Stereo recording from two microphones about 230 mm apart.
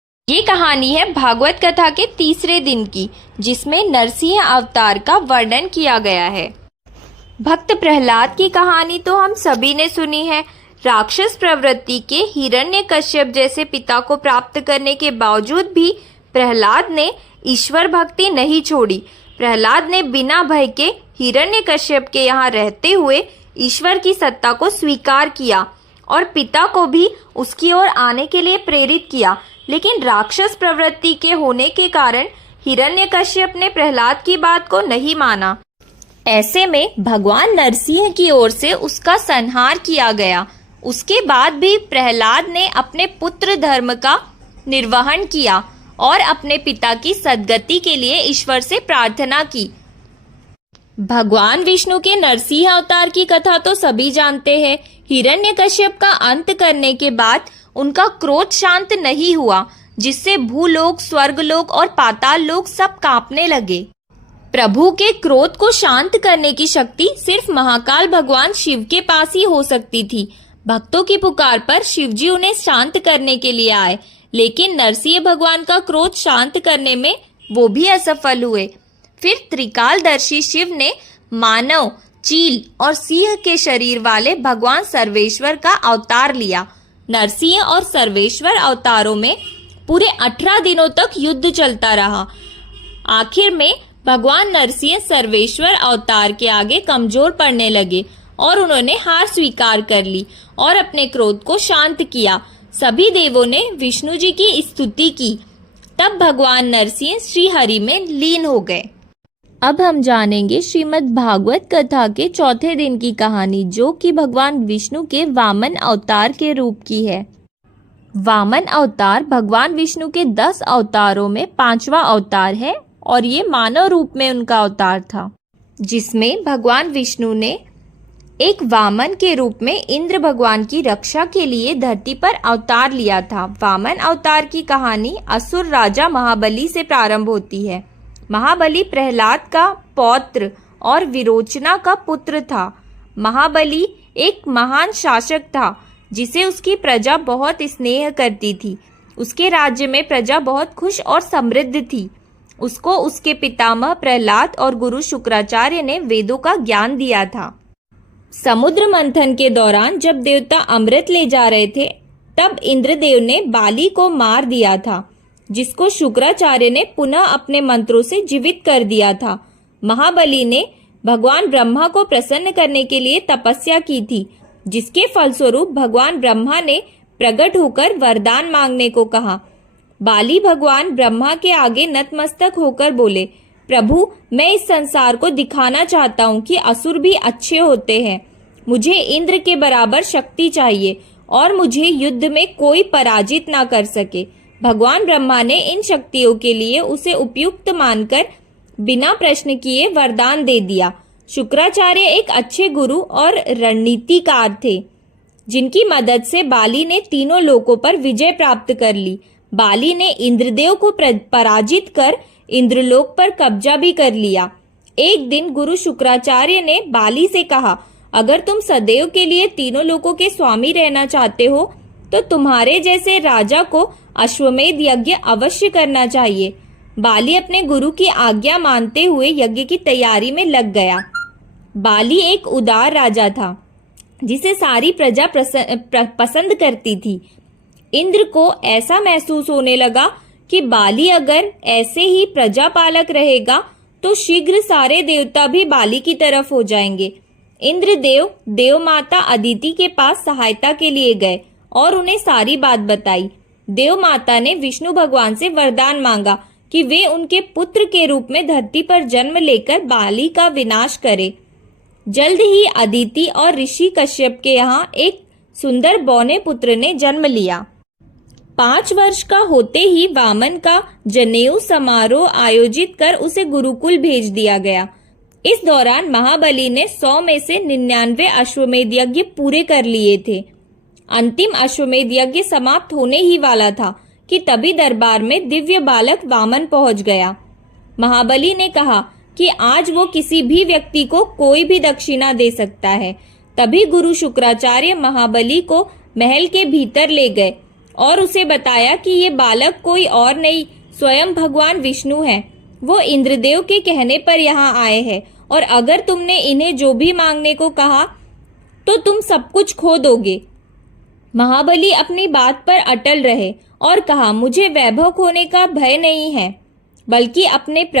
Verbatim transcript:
ये कहानी है भागवत कथा के तीसरे दिन की, जिसमें नरसिंह अवतार का वर्णन किया गया है। भक्त प्रहलाद की कहानी तो हम सभी ने सुनी है। राक्षस प्रवृत्ति के हिरण्यकश्यप जैसे पिता को प्राप्त करने के बावजूद भी प्रहलाद ने ईश्वर भक्ति नहीं छोड़ी। प्रहलाद ने बिना भय के हिरण्यकश्यप के यहाँ रहते हुए ईश्वर की सत्ता को स्वीकार किया और पिता को भी उसकी ओर आने के लिए प्रेरित किया। लेकिन राक्षस प्रवृत्ति के होने के कारण हिरण्यकश्यप ने प्रहलाद की बात को नहीं माना। ऐसे में भगवान नरसिंह की ओर से उसका संहार किया गया। उसके बाद भी प्रहलाद ने अपने पुत्र धर्म का निर्वहन किया और अपने पिता की सद्गति के लिए ईश्वर से प्रार्थना की। भगवान विष्णु के नरसिंह अवतार की कथा तो सभी जानते हैं। हिरण्यकश्यप का अंत करने के बाद उनका क्रोध शांत नहीं हुआ, जिससे भूलोक, स्वर्गलोक और पाताल लोक सब कांपने लगे। प्रभु के क्रोध को शांत करने की शक्ति सिर्फ महाकाल भगवान शिव के पास ही हो सकती थी। भक्तों की पुकार पर शिवजी उन्हें शांत करने के लिए आए, लेकिन नरसिंह भगवान का क्रोध शांत करने में वो भी असफल हुए। फिर त्रिकालदर्शी शिव ने मानव, चील और सिंह के शरीर वाले भगवान सर्वेश्वर का अवतार लिया। नरसिंह और सर्वेश्वर अवतारों में पूरे अठारह दिनों तक युद्ध चलता रहा। आखिर में भगवान नरसिंह सर्वेश्वर अवतार के आगे कमजोर पड़ने लगे और उन्होंने हार स्वीकार कर ली और अपने क्रोध को शांत किया। सभी देवों ने विष्णु जी की स्तुति की। तब भगवान नरसिंह श्री हरि में लीन हो गए। अब हम जानेंगे श्रीमद् भागवत कथा के चौथे दिन की कहानी, जो कि भगवान विष्णु के वामन अवतार के रूप की है। वामन अवतार भगवान विष्णु के दस अवतारों में पांचवा अवतार है और ये मानव रूप में उनका अवतार था, जिसमें भगवान विष्णु ने एक वामन के रूप में इंद्र भगवान की रक्षा के लिए धरती पर अवतार लिया था। वामन अवतार की कहानी असुर राजा महाबली से प्रारंभ होती है। महाबली प्रहलाद का पौत्र और विरोचना का पुत्र था। महाबली एक महान शासक था, जिसे उसकी प्रजा बहुत स्नेह करती थी। उसके राज्य में प्रजा बहुत खुश और समृद्ध थी। उसको उसके पितामह प्रहलाद और गुरु शुक्राचार्य ने वेदों का ज्ञान दिया था। समुद्र मंथन के दौरान जब देवता अमृत ले जा रहे थे, तब इंद्रदेव ने बाली को मार दिया था। जिसको शुक्राचार्य ने पुनः अपने मंत्रों से जीवित कर दिया था। महाबली ने भगवान ब्रह्मा को प्रसन्न करने के लिए तपस्या की थी, जिसके फलस्वरूप भगवान ब्रह्मा ने प्रकट होकर वरदान मांगने को कहा। बाली भगवान ब्रह्मा के आगे नतमस्तक होकर बोले, प्रभु, मैं इस संसार को दिखाना चाहता हूँ कि असुर भी अच्छे होते हैं। मुझे इंद्र के बराबर शक्ति चाहिए और मुझे युद्ध में कोई पराजित ना कर सके। भगवान ब्रह्मा ने इन शक्तियों के लिए उसे उपयुक्त मानकर बिना प्रश्न किए वरदान दे दिया। शुक्राचार्य एक अच्छे गुरु और रणनीतिकार थे, जिनकी मदद से बाली ने तीनों लोकों पर विजय प्राप्त कर ली। बाली ने इंद्रदेव को पराजित कर इंद्रलोक पर कब्जा भी कर लिया। एक दिन गुरु शुक्राचार्य ने बाली से कहा, अगर तुम सदैव के लिए तीनों लोकों के स्वामी रहना चाहते हो तो तुम्हारे जैसे राजा को अश्वमेध यज्ञ अवश्य करना चाहिए। बाली अपने गुरु की आज्ञा मानते हुए यज्ञ की तैयारी में लग गया। बाली एक उदार राजा था, जिसे सारी प्रजा पसंद करती थी। इंद्र को ऐसा महसूस होने लगा कि बाली अगर ऐसे ही प्रजापालक रहेगा तो शीघ्र सारे देवता भी बाली की तरफ हो जाएंगे। इंद्रदेव देवमाता अदिति के पास सहायता के लिए गए और उन्हें सारी बात बताई। देवमाता ने विष्णु भगवान से वरदान मांगा कि वे उनके पुत्र के रूप में धरती पर जन्म लेकर बाली का विनाश करे। जल्द ही अदिति और ऋषि कश्यप के यहाँ एक सुंदर बौने पुत्र ने जन्म लिया। पांच वर्ष का होते ही वामन का जनेऊ समारोह आयोजित कर उसे गुरुकुल भेज दिया गया। इस दौरान महाबली ने सौ में से निन्यानवे अश्वमेध यज्ञ पूरे कर लिए थे। अंतिम अश्वमेध यज्ञ समाप्त होने ही वाला था कि तभी दरबार में दिव्य बालक वामन पहुंच गया। महाबली ने कहा कि आज वो किसी भी व्यक्ति को कोई भी दक्षिणा दे सकता है। तभी गुरु शुक्राचार्य महाबली को महल के भीतर ले गए और उसे बताया कि ये बालक कोई और नहीं, स्वयं भगवान विष्णु है। वो इंद्रदेव के कहने पर यहाँ आए हैं और अगर तुमने इन्हें जो भी मांगने को कहा तो तुम सब कुछ खो दोगे। महाबली अपनी बात पर अटल रहे और कहा, मुझे वैभव खोने का भय नहीं है, बल्कि अपने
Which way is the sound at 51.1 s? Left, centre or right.
Centre.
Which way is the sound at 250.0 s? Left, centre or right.
Left.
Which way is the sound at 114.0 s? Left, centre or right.
Centre.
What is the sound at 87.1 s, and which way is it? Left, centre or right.
A woman's voice, centre.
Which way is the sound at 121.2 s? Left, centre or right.
Centre.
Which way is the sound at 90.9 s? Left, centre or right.
Left.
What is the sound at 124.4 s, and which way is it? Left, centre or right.
A woman's voice, centre.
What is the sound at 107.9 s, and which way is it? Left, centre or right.
A woman's voice, centre.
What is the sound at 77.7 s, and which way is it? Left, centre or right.
A woman's voice, centre.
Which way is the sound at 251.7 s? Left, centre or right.
Left.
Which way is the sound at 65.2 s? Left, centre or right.
Centre.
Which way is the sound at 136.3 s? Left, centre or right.
Centre.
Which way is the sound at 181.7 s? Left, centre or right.
Left.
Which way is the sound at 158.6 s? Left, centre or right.
Centre.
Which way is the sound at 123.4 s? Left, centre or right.
Centre.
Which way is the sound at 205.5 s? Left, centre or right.
Left.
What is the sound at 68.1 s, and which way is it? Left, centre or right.
A woman's voice, left.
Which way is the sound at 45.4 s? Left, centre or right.
Centre.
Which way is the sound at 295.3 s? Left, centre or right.
Left.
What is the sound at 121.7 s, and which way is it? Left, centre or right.
A woman's voice, centre.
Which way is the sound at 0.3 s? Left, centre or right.
Centre.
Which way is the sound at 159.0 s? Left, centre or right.
Left.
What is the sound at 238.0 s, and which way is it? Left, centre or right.
A woman's voice, left.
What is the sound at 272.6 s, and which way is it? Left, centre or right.
A woman's voice, left.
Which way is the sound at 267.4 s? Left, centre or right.
Centre.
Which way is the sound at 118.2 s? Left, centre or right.
Centre.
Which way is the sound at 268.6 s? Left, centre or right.
Centre.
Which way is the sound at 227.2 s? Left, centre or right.
Left.